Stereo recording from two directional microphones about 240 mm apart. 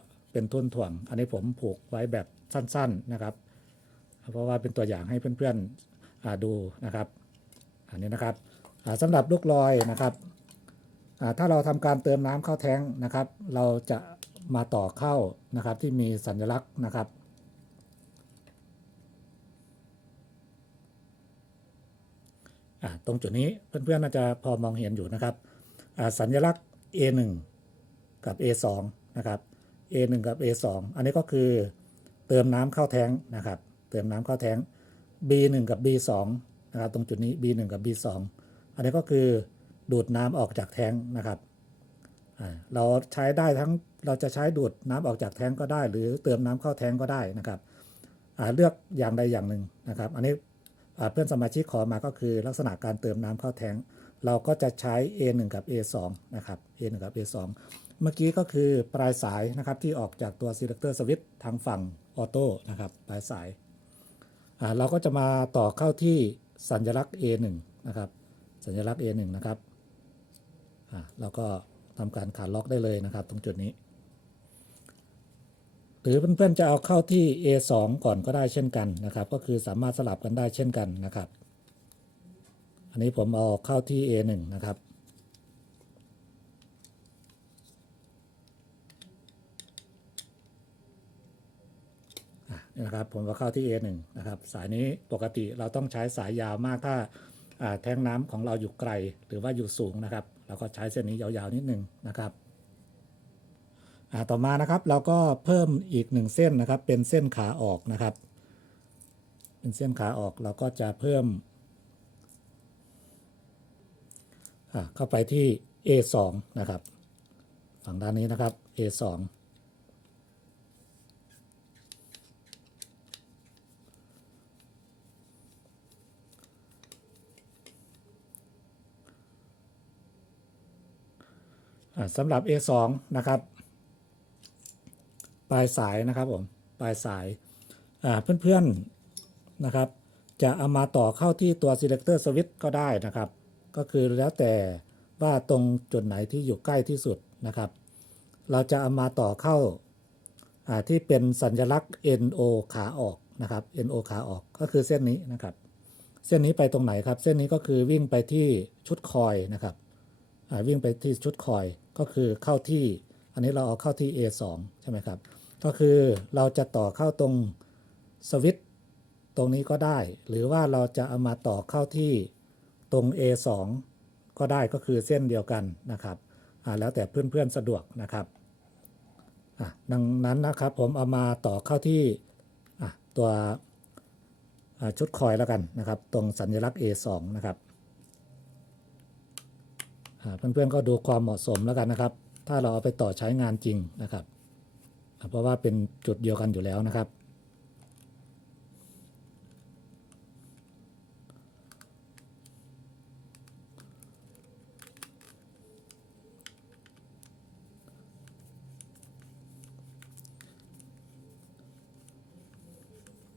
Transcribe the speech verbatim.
เป็นทุ่นถ่วงอันนี้ผมผูกไว้แบบสั้นๆนะครับเพราะว่าเป็นตัวอย่างให้เพื่อนๆดูนะครับอันนี้นะครับสำหรับลูกลอยนะครับถ้าเราทำการเติมน้ำเข้าแท้งนะครับเราจะมาต่อเข้านะครับที่มีสัญลักษณ์นะครับตรงจุดนี้เพื่อนๆน่าจะพอมองเห็นอยู่นะครับสัญลักษณ์ เอ หนึ่ง กับ เอ สอง นะครับ เอ หนึ่ง กับ เอ สอง อันนี้ก็คือเติมน้ำเข้าแท้งนะครับเติมน้ำเข้าแท้ง บี หนึ่ง กับ บี สอง นะครับตรงจุดนี้ บี หนึ่ง กับ บี สอง อันนี้ก็คือดูดน้ำออกจากแท้งนะครับเราใช้ได้ทั้งเราจะใช้ดูดน้ำออกจากแท้งก็ได้หรือเติมน้ำเข้าแท้งก็ได้นะครับเลือกอย่างใดอย่างหนึ่งนะครับอันนี้เพื่อนสมาชิกขอมาก็คือลักษณะการเติมน้ำเข้าแท้งเราก็จะใช้ เอ หนึ่ง กับ เอ สอง นะครับ เอ หนึ่ง กับ เอ สอง เมื่อกี้ก็คือปลายสายนะครับที่ออกจากตัว selector switch ทางฝั่งออโต้นะครับปลายสายเราก็จะมาต่อเข้าที่สัญลักษณ์ เอ หนึ่ง นะครับสัญลักษณ์ เอ หนึ่ง นะครับเราก็ทำการขาดล็อกได้เลยนะครับตรงจุดนี้หรือเพื่อนๆจะเอาเข้าที่ เอ สอง ก่อนก็ได้เช่นกันนะครับก็คือสามารถสลับกันได้เช่นกันนะครับอันนี้ผมเอาเข้าที่ เอ หนึ่ง นะครับนี่นะครับผมเอาเข้าที่ เอ หนึ่ง นะครับสายนี้ปกติเราต้องใช้สายยาวมากถ้าแท้งน้ำของเราอยู่ไกลหรือว่าอยู่สูงนะครับเราก็ใช้เส้นนี้ยาวๆนิดนึงนะครับต่อมานะครับเราก็เพิ่มอีกหนึ่งเส้นนะครับเป็นเส้นขาออกนะครับเป็นเส้นขาออกเราก็จะเพิ่มเข้าไปที่ เอ สอง นะครับฝั่งด้านนี้นะครับ เอ สอง สำหรับ เอ สอง นะครับปลายสายนะครับผมปลายสายเพื่อนๆนะครับจะเอามาต่อเข้าที่ตัว selector switch ก็ได้นะครับก็คือแล้วแต่ว่าตรงจุดไหนที่อยู่ใกล้ที่สุดนะครับเราจะเอามาต่อเข้าที่เป็นสัญลักษณ์ เอ็น โอ ขาออกนะครับ เอ็น โอ ขาออกก็คือเส้นนี้นะครับเส้นนี้ไปตรงไหนครับเส้นนี้ก็คือวิ่งไปที่ชุดคอยนะครับวิ่งไปที่ชุดคอยก็คือเข้าที่อันนี้เราเอาเข้าที่ เอ สอง ใช่ไหมครับก็คือเราจะต่อเข้าตรงสวิตช์ตรงนี้ก็ได้หรือว่าเราจะเอามาต่อเข้าที่ตรง เอ สอง ก็ได้ก็คือเส้นเดียวกันนะครับแล้วแต่เพื่อนๆสะดวกนะครับดังนั้นนะครับผมเอามาต่อเข้าที่ตัวชุดคอยแล้วกันนะครับตรงสัญลักษณ์ เอ สอง นะครับเพื่อนๆก็ดูความเหมาะสมแล้วกันนะครับถ้าเราเอาไปต่อใช้งานจริงนะครับเพราะว่าเป็นจุดเดียวกันอยู่แล้วนะครับ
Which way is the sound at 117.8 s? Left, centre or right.
Centre.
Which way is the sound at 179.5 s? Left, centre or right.
Centre.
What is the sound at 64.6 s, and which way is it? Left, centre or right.
Speech, centre.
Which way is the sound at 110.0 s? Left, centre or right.
Centre.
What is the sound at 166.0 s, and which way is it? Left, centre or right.
Speech, centre.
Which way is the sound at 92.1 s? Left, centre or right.
Centre.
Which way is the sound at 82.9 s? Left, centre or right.
Centre.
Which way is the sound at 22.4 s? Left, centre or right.
Centre.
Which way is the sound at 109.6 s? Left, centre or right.
Right.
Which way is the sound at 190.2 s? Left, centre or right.
Centre.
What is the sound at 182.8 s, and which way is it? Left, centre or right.
Dog, centre.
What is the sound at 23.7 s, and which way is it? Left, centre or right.
Speech, centre.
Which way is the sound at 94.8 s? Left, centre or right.
Centre.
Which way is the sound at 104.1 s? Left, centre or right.
Centre.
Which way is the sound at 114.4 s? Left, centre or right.
Centre.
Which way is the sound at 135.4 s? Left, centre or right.
Left.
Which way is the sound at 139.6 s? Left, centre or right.
Left.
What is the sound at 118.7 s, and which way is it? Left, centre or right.
Speech, centre.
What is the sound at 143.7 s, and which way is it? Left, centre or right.
Speech, centre.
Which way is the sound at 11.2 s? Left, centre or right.
Centre.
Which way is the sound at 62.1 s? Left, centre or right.
Left.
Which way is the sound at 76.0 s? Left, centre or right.
Centre.